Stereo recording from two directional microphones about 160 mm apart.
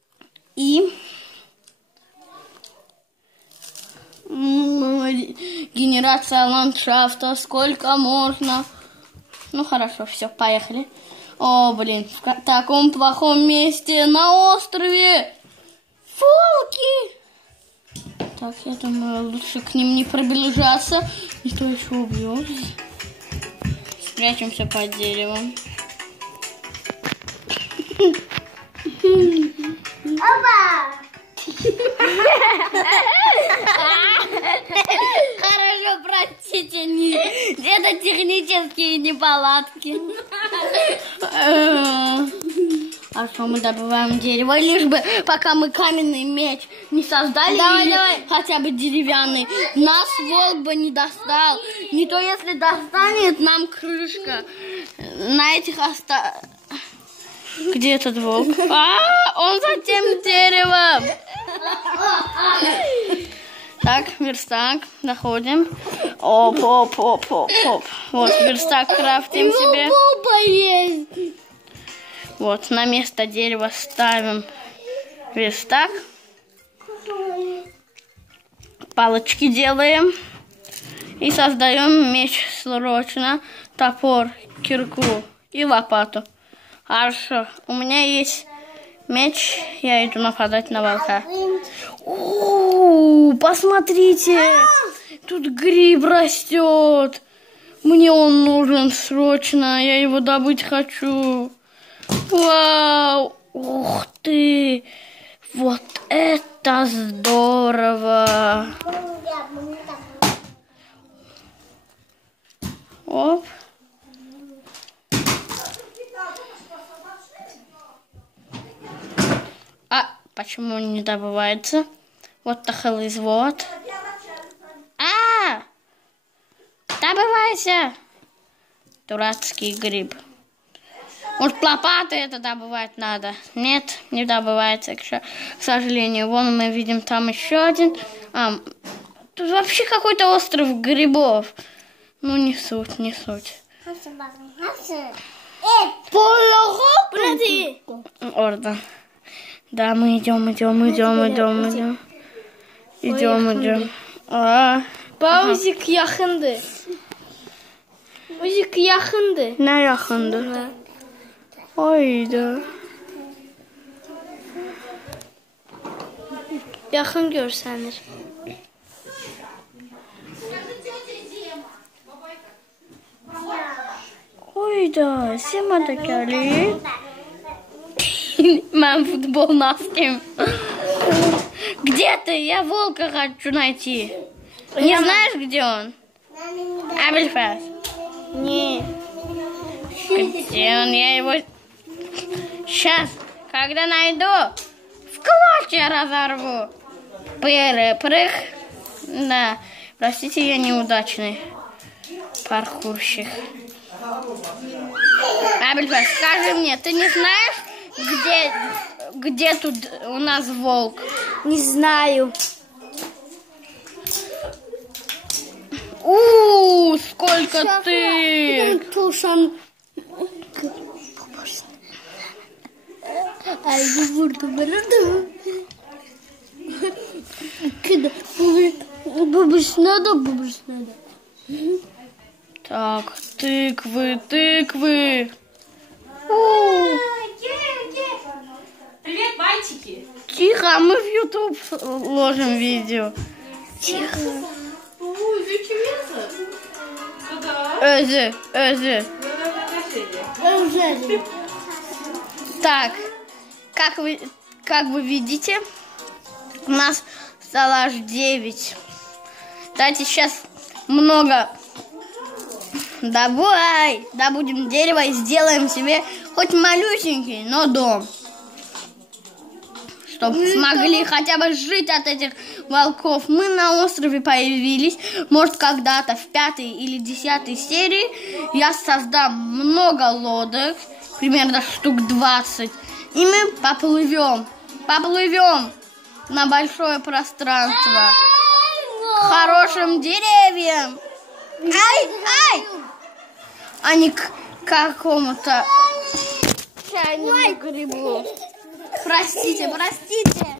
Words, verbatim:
И генерация ландшафта, сколько можно. Ну хорошо, все, поехали. О, блин, в таком плохом месте на острове волки. Так, я думаю, лучше к ним не приближаться. Не то еще убьет. Спрячемся под деревом. Опа! Хорошо, простите, не... это технические неполадки. А что мы добываем дерево? Лишь бы пока мы каменный меч не создали, давай, или давай. Хотя бы деревянный, нас волк бы не достал. Не то если достанет, нам крышка. На этих оста... Где этот волк? А, он за тем деревом. Так, верстак, доходим. Оп, оп, оп, оп, оп. Вот, верстак крафтим себе. Есть. Вот, на место дерева ставим верстак. Палочки делаем. И создаем меч срочно. Топор, кирку и лопату. Хорошо, у меня есть меч, я иду нападать на волка. О, посмотрите, тут гриб растет. Мне он нужен срочно, я его добыть хочу. Вау, ух ты, вот это здорово. Оп. А почему он не добывается? Вот такой извод. А, добывайся. Дурацкий гриб. Может, лопатой это добывать надо? Нет, не добывается, к сожалению. Вон мы видим там еще один. А, тут вообще какой-то остров грибов. Ну, не суть, не суть. Орда. Да, мы идем, идем, идем, идем, идем. Идем, идем. А, Паузик яхынды. Паузик яхынды. На яхынды. Ой, да. Yaxın görsənir. Oyda, Sema da gəlir. Mən futbol naskim. Где ты? Я волка хочу найти. Не знаешь, где он? Абельфас. Нет. Где он? Я его... Сейчас, когда найду, в клочья разорву. Пыры-прых. Да. Простите, я неудачный паркурщик. Абельфас, скажи мне, ты не знаешь, где, где тут у нас волк? Не знаю. У, сколько Шафа. Ты! Тушан. Бабусь надо, бабусь надо. Так, тыквы, тыквы. Привет, мальчики. Тихо, мы в ютуб ложим видео. Тихо. Özü, özü. Так, как вы, как вы видите, у нас стало аж девять. Давайте сейчас много добывай, добудем дерево и сделаем себе хоть малюсенький, но дом. Чтобы смогли хотя бы жить от этих волков. Мы на острове появились. Может, когда-то в пятой или десятой серии я создам много лодок, примерно штук двадцать. И мы поплывем, поплывем на большое пространство к хорошим деревьям. Ай, ай! А не к какому-то чайному грибу. Простите, простите.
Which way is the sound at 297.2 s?
55° right (ahead or behind).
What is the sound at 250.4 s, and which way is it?
Music, 65° right (ahead or behind).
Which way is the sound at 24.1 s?
30° right (ahead or behind).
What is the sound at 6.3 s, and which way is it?
Speech, 35° right (ahead or behind).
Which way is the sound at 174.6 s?
Centre (ahead or behind).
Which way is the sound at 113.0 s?
5° left (ahead or behind).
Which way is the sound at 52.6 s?
10° left (ahead or behind).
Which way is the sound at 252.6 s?
5° left (ahead or behind).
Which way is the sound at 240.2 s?
10° right (ahead or behind).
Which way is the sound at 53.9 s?
30° right (ahead or behind).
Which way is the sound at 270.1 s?
Centre (ahead or behind).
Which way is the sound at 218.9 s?
50° right (ahead or behind).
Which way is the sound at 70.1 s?
50° right (ahead or behind).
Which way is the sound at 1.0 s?
35° right (ahead or behind).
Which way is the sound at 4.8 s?
15° right (ahead or behind).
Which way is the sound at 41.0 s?
35° right (ahead or behind).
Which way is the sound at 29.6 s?
10° right (ahead or behind).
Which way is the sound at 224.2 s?
55° right (ahead or behind).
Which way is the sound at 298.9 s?
15° left (ahead or behind).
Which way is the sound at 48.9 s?
40° right (ahead or behind).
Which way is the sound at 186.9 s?
Centre (ahead or behind).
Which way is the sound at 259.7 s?
Centre (ahead or behind).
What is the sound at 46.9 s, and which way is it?
Speech, 10° left (ahead or behind).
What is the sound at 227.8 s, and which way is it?
Speech, 65° right (ahead or behind).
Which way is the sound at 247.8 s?
Centre (ahead or behind).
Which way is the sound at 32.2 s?
15° left (ahead or behind).